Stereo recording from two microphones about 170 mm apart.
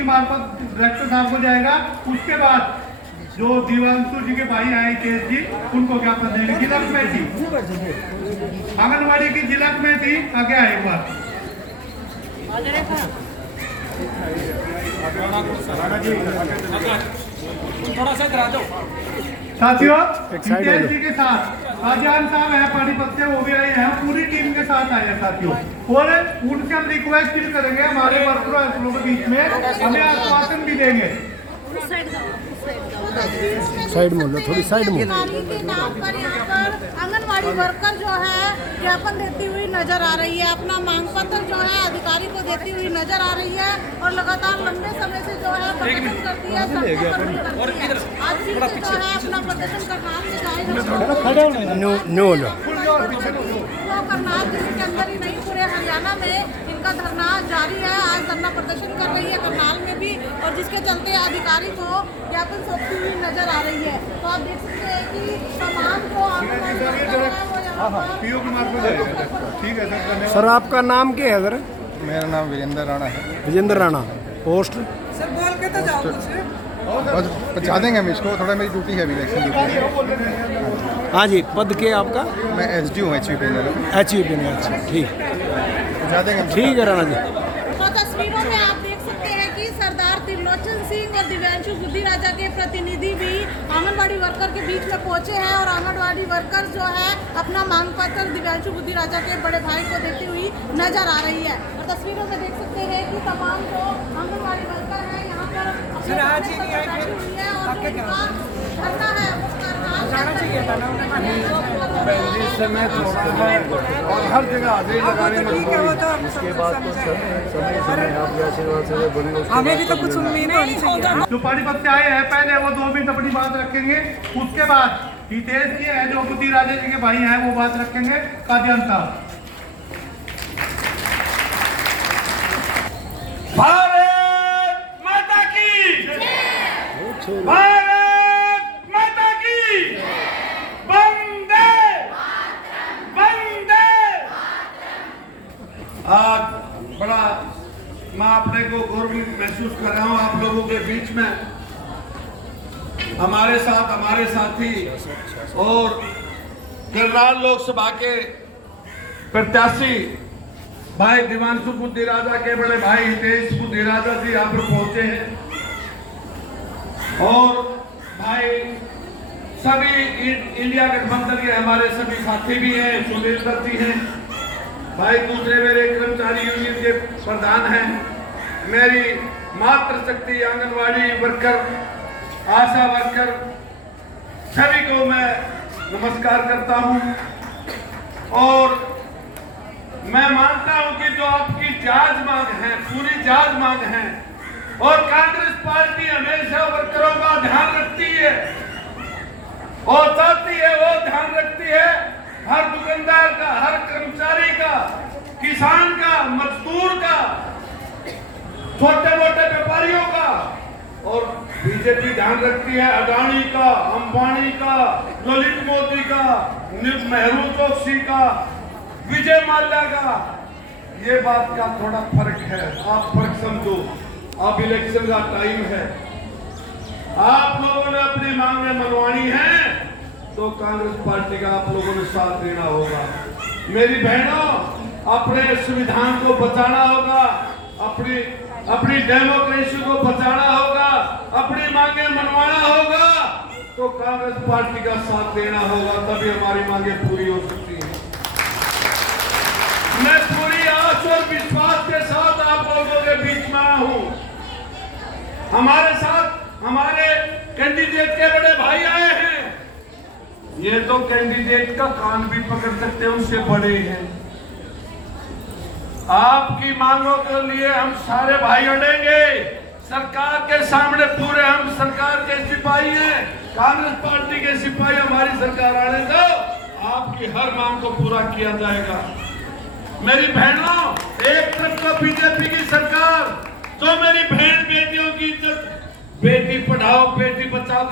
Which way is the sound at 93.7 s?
30° left (ahead or behind).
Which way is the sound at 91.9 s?
60° left (ahead or behind).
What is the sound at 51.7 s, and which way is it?
Speech, 5° right (ahead or behind).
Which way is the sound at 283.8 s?
30° left (ahead or behind).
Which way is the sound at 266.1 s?
15° left (ahead or behind).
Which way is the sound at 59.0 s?
40° left (ahead or behind).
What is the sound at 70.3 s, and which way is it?
Speech, 10° right (ahead or behind).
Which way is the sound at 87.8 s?
35° left (ahead or behind).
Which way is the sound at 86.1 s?
20° right (ahead or behind).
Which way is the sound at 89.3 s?
55° left (ahead or behind).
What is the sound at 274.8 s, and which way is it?
Speech, 90° left.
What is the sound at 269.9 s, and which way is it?
A man's voice, 5° right (ahead or behind).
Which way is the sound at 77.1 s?
Centre (ahead or behind).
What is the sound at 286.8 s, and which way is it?
Speech, 90° left.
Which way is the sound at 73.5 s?
5° right (ahead or behind).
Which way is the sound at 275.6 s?
80° left.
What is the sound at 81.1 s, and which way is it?
Speech, centre (ahead or behind).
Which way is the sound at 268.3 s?
10° left (ahead or behind).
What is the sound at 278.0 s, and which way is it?
A man's voice, 35° left (ahead or behind).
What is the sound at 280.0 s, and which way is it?
A man's voice, 25° left (ahead or behind).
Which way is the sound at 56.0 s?
15° left (ahead or behind).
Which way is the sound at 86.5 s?
5° right (ahead or behind).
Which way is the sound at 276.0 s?
65° left (ahead or behind).